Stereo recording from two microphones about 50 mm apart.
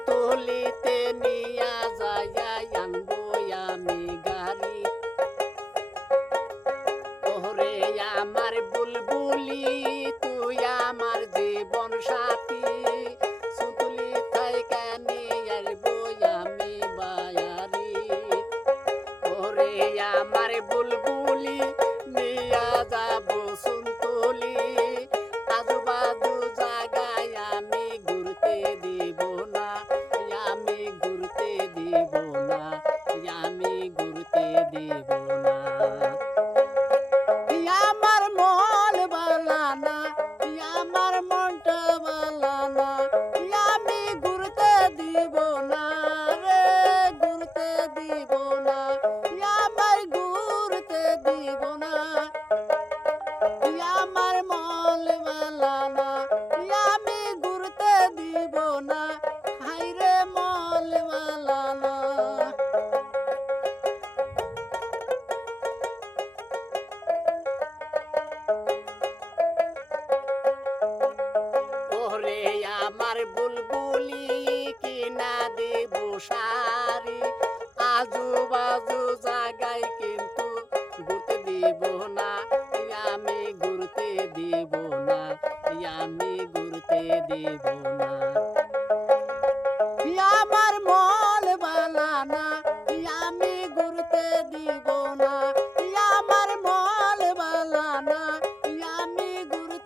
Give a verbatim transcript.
তুলিতে নিয়া যাইয়া আনবো আমি গাড়ি ওরে আমার বুলবুলি তুই আমার জীবন সাথী সুতুলি থাইকা নিয়ে আসবো আমি বায়ারি ওরে আমার বুলবুলি নিয়া যাবো সুতুলি আজু বাজু জায়গায় আমি ঘুরতে দিব না আমি ঘুরতে দিব না আমি ঘুরতে দিব না আমার মন বালানা আমার মনটা বালানা আমি ঘুরতে দিব না রে ঘুরতে দিব না আমার ঘুরতে দিব না আমার মন বালানা আমি ঘুরতে দিব না হাইরে মন বালানা আমার বুলবুলি কিনা দেব শাড়ি আজু বাজু জায়গায় কিন্তু ঘুরতে দিব না আমি ঘুরতে দিব না আমি ঘুরতে দিব না আমার মন বালানা আমি ঘুরতে দিব না আমার মন বালানা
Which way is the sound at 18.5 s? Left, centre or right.
Left.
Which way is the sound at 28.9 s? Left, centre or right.
Left.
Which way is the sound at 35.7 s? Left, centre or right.
Left.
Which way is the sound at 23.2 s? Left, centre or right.
Left.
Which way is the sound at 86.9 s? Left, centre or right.
Centre.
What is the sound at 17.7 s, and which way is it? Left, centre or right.
Music, left.